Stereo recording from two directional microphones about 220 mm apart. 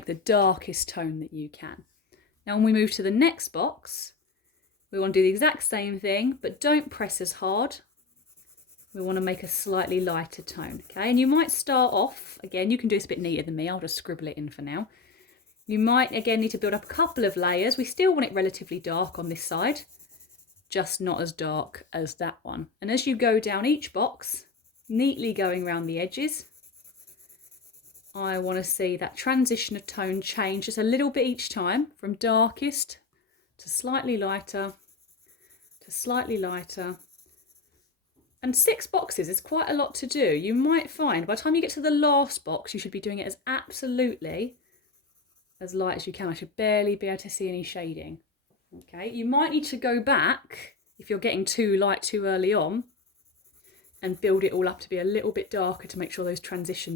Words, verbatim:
the darkest tone that you can. Now when we move to the next box, we want to do the exact same thing, but don't press as hard. We want to make a slightly lighter tone, okay? And you might start off, again, you can do this a bit neater than me, I'll just scribble it in for now. You might, again, need to build up a couple of layers. We still want it relatively dark on this side, just not as dark as that one. And as you go down each box, neatly going around the edges, I want to see that transition of tone change just a little bit each time, from darkest to slightly lighter, to slightly lighter. And six boxes is quite a lot to do. You might find by the time you get to the last box, you should be doing it as absolutely as light as you can. I should barely be able to see any shading. Okay, you might need to go back if you're getting too light too early on and build it all up to be a little bit darker to make sure those transitions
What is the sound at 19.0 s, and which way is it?
Speech, 45° left (ahead or behind).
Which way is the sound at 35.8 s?
45° left (ahead or behind).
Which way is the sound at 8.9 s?
45° left (ahead or behind).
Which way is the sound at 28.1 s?
45° left (ahead or behind).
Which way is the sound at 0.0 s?
45° left (ahead or behind).